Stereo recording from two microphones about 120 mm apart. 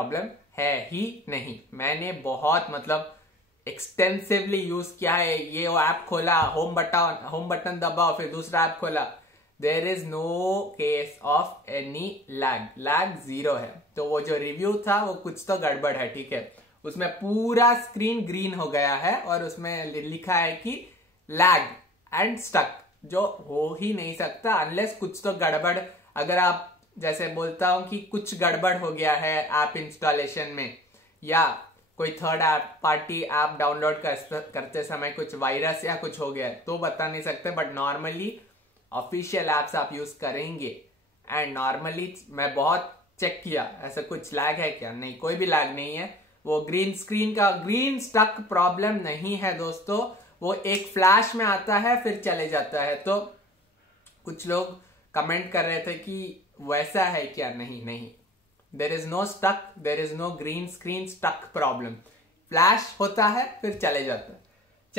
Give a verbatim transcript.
Problem है ही नहीं। मैंने बहुत मतलब एक्सटेंसिवली यूज किया है, ये ऐप खोला, होम बटन होम बटन दबाओ, फिर दूसरा ऐप खोला, there is no case of any lag, lag zero है। तो वो जो रिव्यू था वो कुछ तो गड़बड़ है, ठीक है। उसमें पूरा स्क्रीन ग्रीन हो गया है और उसमें लिखा है कि लैग एंड स्टक, जो हो ही नहीं सकता अनलेस कुछ तो गड़बड़, अगर आप जैसे बोलता हूं कि कुछ गड़बड़ हो गया है ऐप इंस्टॉलेशन में, या कोई third app party app download कर, करते समय कुछ वायरस या कुछ हो गया है, तो बता नहीं सकते। बट नॉर्मली ऑफिशियल ऐप्स आप यूज करेंगे एंड नॉर्मली मैं बहुत चेक किया, ऐसा कुछ लैग है क्या, नहीं, कोई भी लैग नहीं है। वो ग्रीन स्क्रीन का ग्रीन स्टक प्रॉब्लम नहीं है दोस्तों, वो एक फ्लैश में आता है फिर चले जाता है। तो कुछ लोग कमेंट कर रहे थे कि वैसा है क्या, नहीं नहीं, there is know stuck, there is no green screen stuck problem, flash होता है फिर चले जाता है।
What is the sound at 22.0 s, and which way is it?
Speech, 20° left (ahead or behind).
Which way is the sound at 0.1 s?
25° left (ahead or behind).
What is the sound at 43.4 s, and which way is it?
Speech, 20° left (ahead or behind).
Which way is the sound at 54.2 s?
20° left (ahead or behind).